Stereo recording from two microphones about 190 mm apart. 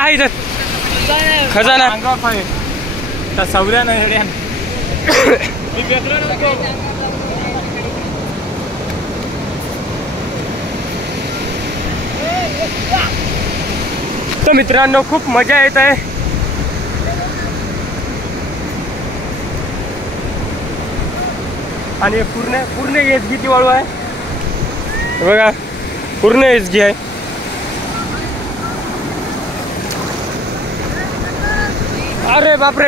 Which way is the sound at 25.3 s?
5° right (ahead or behind).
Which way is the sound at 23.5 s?
15° left (ahead or behind).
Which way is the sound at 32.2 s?
25° right (ahead or behind).